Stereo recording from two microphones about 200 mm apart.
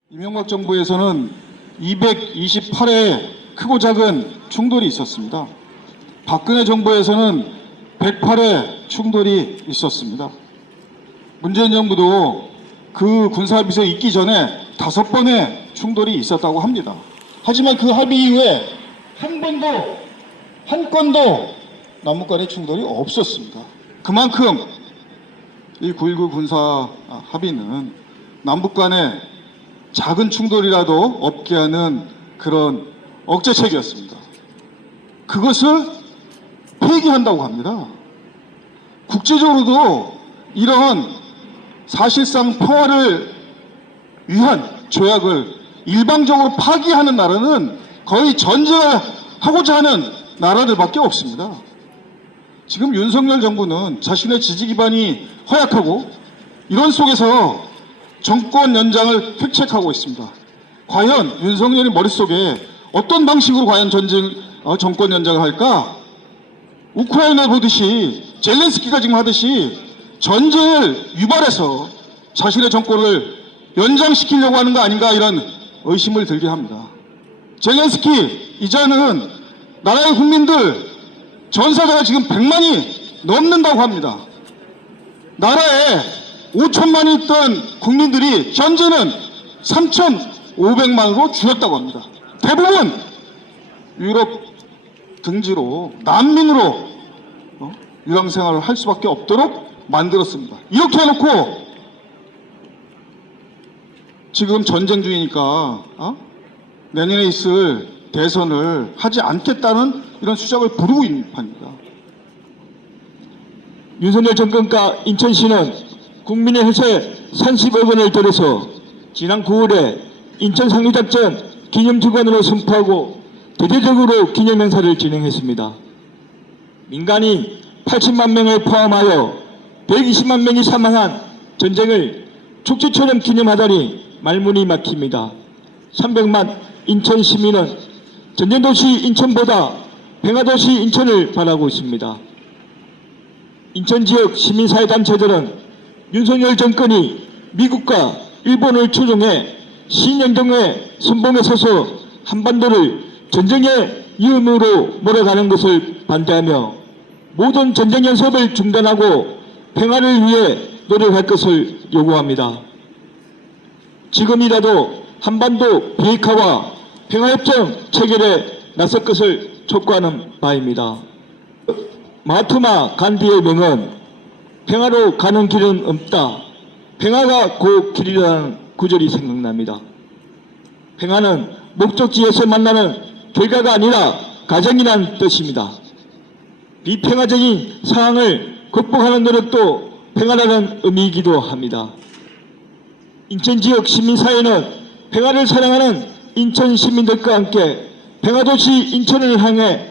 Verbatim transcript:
이명박 정부에서는 이백이십팔 회의 크고 작은 충돌이 있었습니다. 박근혜 정부에서는 백팔 회 충돌이 있었습니다. 문재인 정부도 그 군사합의서 있기 전에 다섯 번의 충돌이 있었다고 합니다. 하지만 그 합의 이후에 한 번도, 한 건도 남북 간의 충돌이 없었습니다. 그만큼 이 구일구 군사 합의는 남북 간의 작은 충돌이라도 없게 하는 그런 억제책이었습니다. 그것을 폐기한다고 합니다. 국제적으로도 이런 사실상 평화를 위한 조약을 일방적으로 파기하는 나라는 거의 전쟁을 하고자 하는 나라들밖에 없습니다. 지금 윤석열 정부는 자신의 지지 기반이 허약하고 이런 속에서 정권 연장을 획책하고 있습니다. 과연 윤석열이 머릿속에 어떤 방식으로 과연 전쟁, 어, 정권 연장을 할까? 우크라이나 보듯이 젤렌스키가 지금 하듯이 전쟁을 유발해서 자신의 정권을 연장시키려고 하는 거 아닌가 이런 의심을 들게 합니다. 젤렌스키 이제는 나라의 국민들 전사자가 지금 백만이 넘는다고 합니다. 나라에 오천만이 있던 국민들이 현재는 삼천오백만으로 줄었다고 합니다. 대부분 유럽 등지로 난민으로 어? 유랑생활을 할 수밖에 없도록 만들었습니다. 이렇게 해놓고 지금 전쟁 중이니까 어? 내년에 있을 대선을 하지 않겠다는 이런 수작을 부르고 있는 판입니다. 윤석열 정권과 인천시는 국민의 혈세 삼십억 원을 들여서 지난 구월에 인천 상륙작전 기념주간으로 선포하고 대대적으로 기념행사를 진행했습니다. 민간인 팔십만 명을 포함하여 백이십만 명이 사망한 전쟁을 축제처럼 기념하다니 말문이 막힙니다. 삼백만 인천 시민은 전쟁도시 인천보다 평화도시 인천을 바라고 있습니다. 인천 지역 시민사회단체들은 윤석열 정권이 미국과 일본을 추종해 신영정의 선봉에 서서 한반도를 전쟁의 위험으로 몰아가는 것을 반대하며 모든 전쟁 연습을 중단하고 평화를 위해 노력할 것을 요구합니다. 지금이라도 한반도 비핵화와 평화협정 체결에 나설 것을 촉구하는 바입니다. 마하트마 간디의 명은 평화로 가는 길은 없다. 평화가 그 길이라는 구절이 생각납니다. 평화는 목적지에서 만나는 결과가 아니라 과정이라는 뜻입니다. 비평화적인 상황을 극복하는 노력도 평화라는 의미이기도 합니다. 인천 지역 시민사회는 평화를 사랑하는 인천 시민들과 함께 평화도시 인천을 향해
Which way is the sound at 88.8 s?
30° left (ahead or behind).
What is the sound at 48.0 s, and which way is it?
A man's voice, 30° left (ahead or behind).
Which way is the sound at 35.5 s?
30° left (ahead or behind).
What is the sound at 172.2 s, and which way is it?
A man's voice, 30° left (ahead or behind).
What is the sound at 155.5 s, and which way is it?
A man's voice, 30° left (ahead or behind).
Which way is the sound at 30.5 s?
30° left (ahead or behind).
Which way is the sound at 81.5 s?
30° left (ahead or behind).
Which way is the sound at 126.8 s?
30° left (ahead or behind).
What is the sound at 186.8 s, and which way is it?
A man's voice, 30° left (ahead or behind).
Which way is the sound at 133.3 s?
30° left (ahead or behind).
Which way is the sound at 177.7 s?
30° left (ahead or behind).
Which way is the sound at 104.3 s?
30° left (ahead or behind).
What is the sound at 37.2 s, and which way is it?
A man's voice, 30° left (ahead or behind).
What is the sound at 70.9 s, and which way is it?
A man's voice, 30° left (ahead or behind).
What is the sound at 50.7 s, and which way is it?
A man's voice, 25° left (ahead or behind).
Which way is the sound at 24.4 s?
45° left (ahead or behind).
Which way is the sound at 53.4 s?
30° left (ahead or behind).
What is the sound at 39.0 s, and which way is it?
A man's voice, 25° left (ahead or behind).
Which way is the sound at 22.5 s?
80° left.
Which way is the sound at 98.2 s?
30° left (ahead or behind).